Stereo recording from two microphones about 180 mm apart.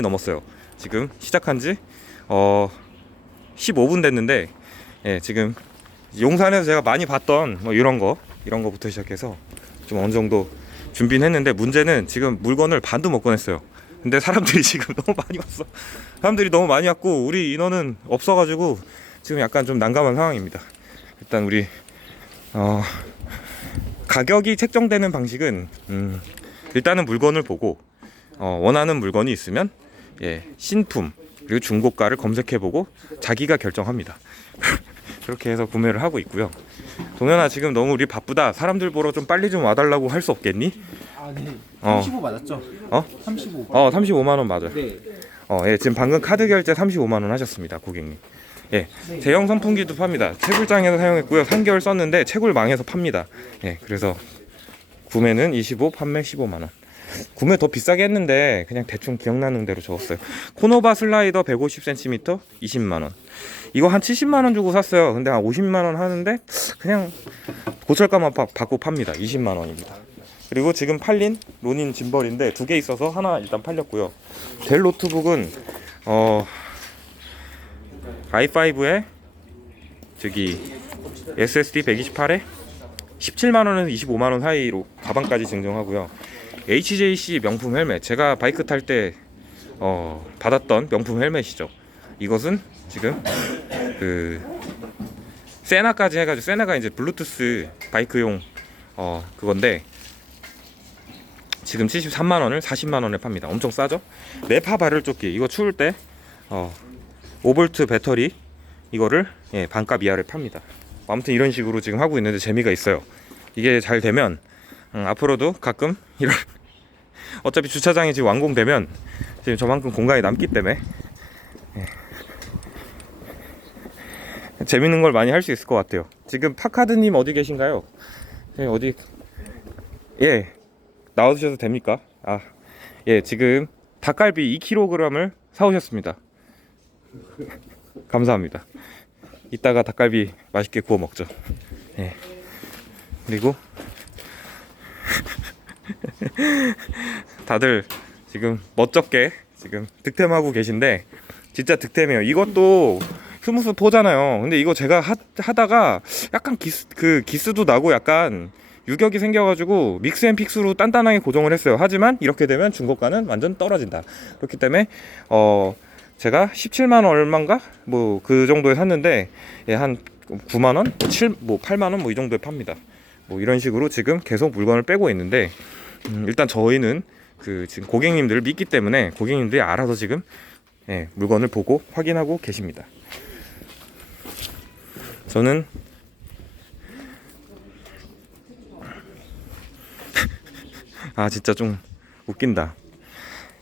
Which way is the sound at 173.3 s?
20° right (ahead or behind).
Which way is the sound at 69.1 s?
20° left (ahead or behind).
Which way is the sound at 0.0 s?
5° left (ahead or behind).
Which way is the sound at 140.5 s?
5° left (ahead or behind).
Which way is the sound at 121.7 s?
15° right (ahead or behind).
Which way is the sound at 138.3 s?
5° right (ahead or behind).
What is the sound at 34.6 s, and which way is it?
Dog, 10° right (ahead or behind).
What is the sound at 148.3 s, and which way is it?
Speech, 5° right (ahead or behind).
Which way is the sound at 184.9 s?
10° left (ahead or behind).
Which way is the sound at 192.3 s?
15° right (ahead or behind).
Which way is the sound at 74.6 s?
20° right (ahead or behind).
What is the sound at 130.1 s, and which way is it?
A man's voice, 20° right (ahead or behind).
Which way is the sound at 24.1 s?
10° left (ahead or behind).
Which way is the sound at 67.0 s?
5° right (ahead or behind).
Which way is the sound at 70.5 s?
5° left (ahead or behind).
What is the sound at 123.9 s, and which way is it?
Speech, 5° right (ahead or behind).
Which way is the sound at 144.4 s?
10° right (ahead or behind).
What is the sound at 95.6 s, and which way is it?
Speech, centre (ahead or behind).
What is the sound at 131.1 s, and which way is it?
Speech, 5° left (ahead or behind).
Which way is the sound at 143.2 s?
10° right (ahead or behind).